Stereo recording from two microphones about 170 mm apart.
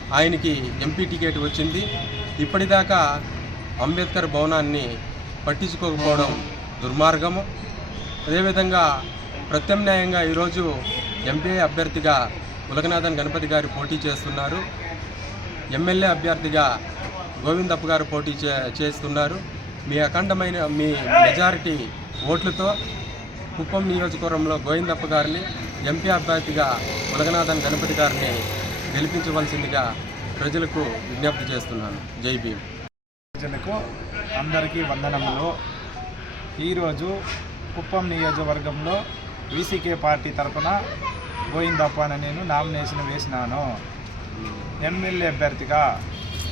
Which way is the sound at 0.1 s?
25° right (ahead or behind).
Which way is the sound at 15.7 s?
30° right (ahead or behind).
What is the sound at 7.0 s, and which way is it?
A man's voice, 20° right (ahead or behind).